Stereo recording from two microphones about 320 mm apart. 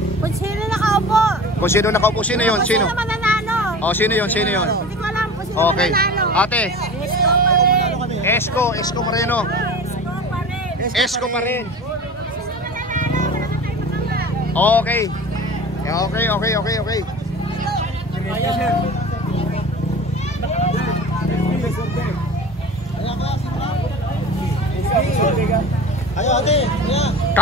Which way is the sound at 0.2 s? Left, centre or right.
Centre.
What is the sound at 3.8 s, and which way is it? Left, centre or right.
Speech, centre.